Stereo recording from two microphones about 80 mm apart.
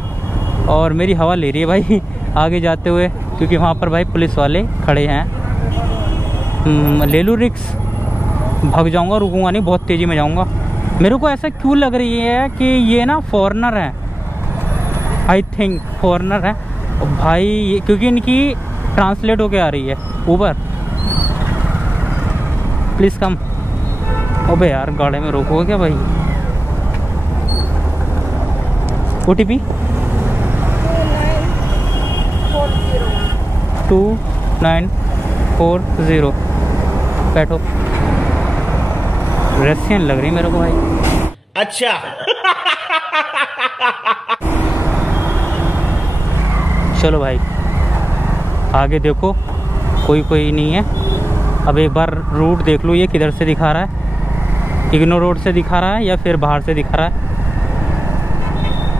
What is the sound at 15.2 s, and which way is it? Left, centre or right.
Speech, centre.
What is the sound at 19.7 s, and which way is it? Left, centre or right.
Speech, centre.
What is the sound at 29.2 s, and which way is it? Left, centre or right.
Speech, centre.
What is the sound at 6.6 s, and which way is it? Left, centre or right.
Speech, centre.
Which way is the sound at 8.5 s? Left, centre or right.
Left.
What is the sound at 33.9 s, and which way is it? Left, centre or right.
Speech, centre.